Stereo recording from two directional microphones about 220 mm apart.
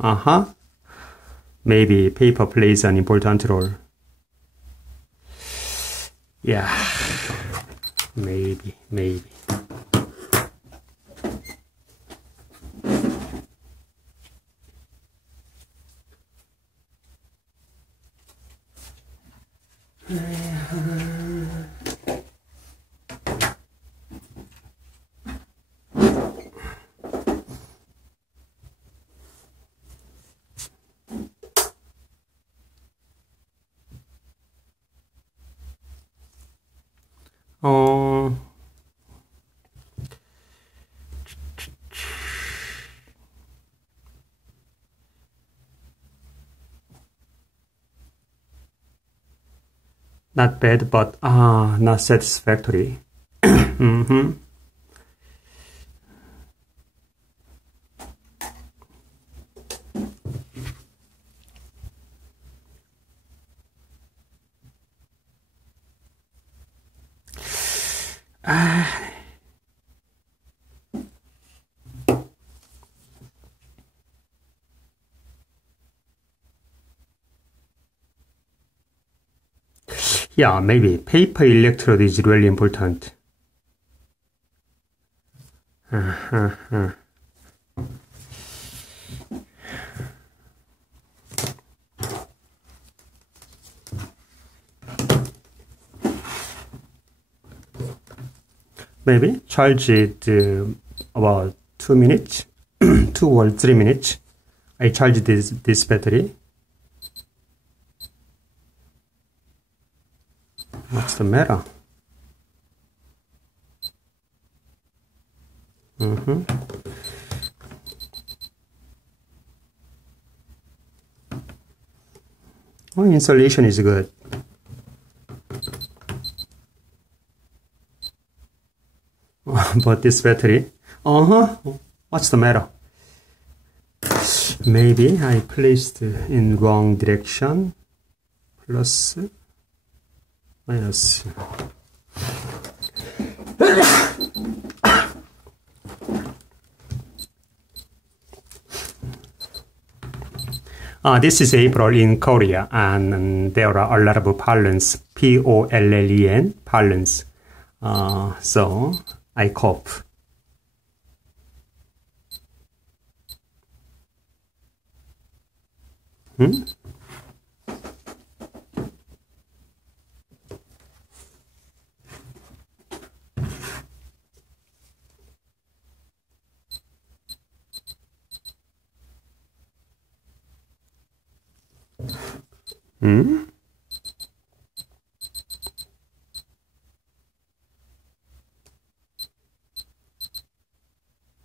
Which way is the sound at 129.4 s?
10° right (ahead or behind).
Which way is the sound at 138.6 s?
15° right (ahead or behind).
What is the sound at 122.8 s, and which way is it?
Speech, 15° right (ahead or behind).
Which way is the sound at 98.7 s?
10° right (ahead or behind).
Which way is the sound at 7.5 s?
15° right (ahead or behind).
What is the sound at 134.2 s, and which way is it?
Speech, 15° right (ahead or behind).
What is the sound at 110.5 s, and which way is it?
Cash register, 10° right (ahead or behind).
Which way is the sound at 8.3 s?
5° left (ahead or behind).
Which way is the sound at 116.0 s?
15° right (ahead or behind).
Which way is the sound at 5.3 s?
5° left (ahead or behind).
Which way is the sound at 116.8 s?
10° right (ahead or behind).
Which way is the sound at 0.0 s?
5° right (ahead or behind).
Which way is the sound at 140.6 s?
10° right (ahead or behind).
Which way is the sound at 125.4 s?
5° right (ahead or behind).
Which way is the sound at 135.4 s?
20° right (ahead or behind).